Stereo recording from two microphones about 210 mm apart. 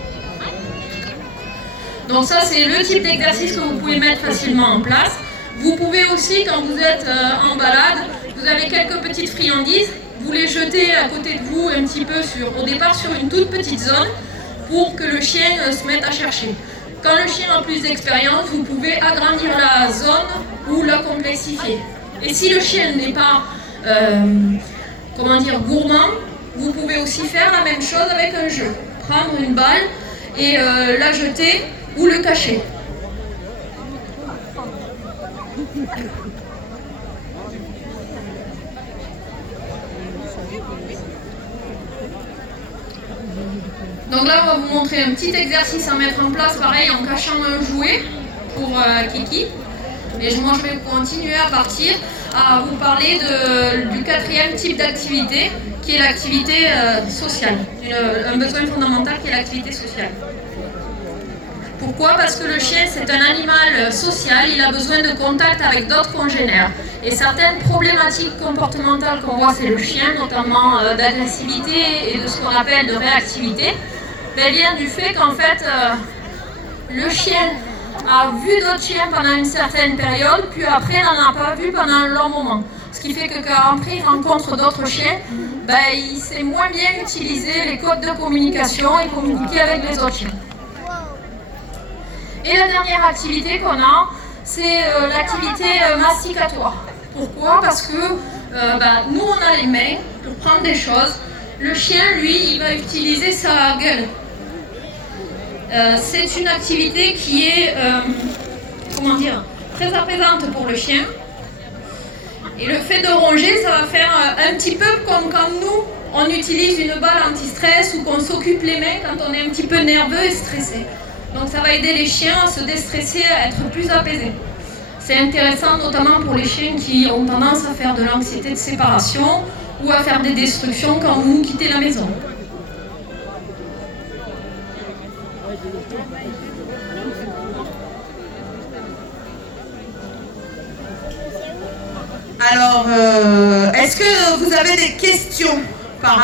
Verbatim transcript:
Donc ça, c'est le type d'exercice que vous pouvez mettre facilement en place. Vous pouvez aussi, quand vous êtes en balade, vous avez quelques petites friandises, vous les jetez à côté de vous un petit peu, sur, au départ sur une toute petite zone, pour que le chien se mette à chercher. Quand le chien a plus d'expérience, vous pouvez agrandir la zone ou la complexifier. Et si le chien n'est pas, euh, comment dire, gourmand, vous pouvez aussi faire la même chose avec un jeu. Prendre une balle et euh, la jeter ou le cacher. Donc là, on va vous montrer un petit exercice à mettre en place, pareil, en cachant un jouet pour euh, Kiki. Et moi, je vais continuer à partir à vous parler de, du quatrième type d'activité, qui est l'activité euh, sociale. Le, un besoin fondamental qui est l'activité sociale. Pourquoi? Parce que le chien, c'est un animal social, il a besoin de contact avec d'autres congénères. Et certaines problématiques comportementales qu'on voit chez le chien, notamment euh, d'agressivité et de ce qu'on appelle de réactivité, ben, viennent du fait qu'en fait, euh, le chien a vu d'autres chiens pendant une certaine période, puis après n'en a pas vu pendant un long moment. Ce qui fait que quand après il rencontre d'autres chiens, ben, il sait moins bien utiliser les codes de communication et communiquer avec les autres chiens. Et la dernière activité qu'on a, c'est euh, l'activité euh, masticatoire. Pourquoi? Parce que euh, bah, nous, on a les mains pour prendre des choses. Le chien, lui, il va utiliser sa gueule. Euh, c'est une activité qui est, euh, comment dire, très apaisante pour le chien. Et le fait de ronger, ça va faire euh, un petit peu comme quand nous, on utilise une balle anti-stress ou qu'on s'occupe les mains quand on est un petit peu nerveux et stressé. Donc ça va aider les chiens à se déstresser, à être plus apaisés. C'est intéressant notamment pour les chiens qui ont tendance à faire de l'anxiété de séparation ou à faire des destructions quand vous quittez la maison. Alors, euh, est-ce que vous avez des questions par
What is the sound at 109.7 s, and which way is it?
A woman's voice, 40° left (ahead or behind).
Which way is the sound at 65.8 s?
55° left (ahead or behind).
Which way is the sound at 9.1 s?
50° left (ahead or behind).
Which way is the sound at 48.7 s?
45° left (ahead or behind).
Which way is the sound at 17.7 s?
90° left.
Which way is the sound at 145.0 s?
50° left (ahead or behind).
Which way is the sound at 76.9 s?
55° left (ahead or behind).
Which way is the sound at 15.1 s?
55° left (ahead or behind).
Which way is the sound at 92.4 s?
55° left (ahead or behind).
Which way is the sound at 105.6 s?
40° left (ahead or behind).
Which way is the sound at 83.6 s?
50° left (ahead or behind).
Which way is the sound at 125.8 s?
45° left (ahead or behind).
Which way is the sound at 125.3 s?
45° left (ahead or behind).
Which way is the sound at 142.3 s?
55° left (ahead or behind).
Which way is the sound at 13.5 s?
60° left (ahead or behind).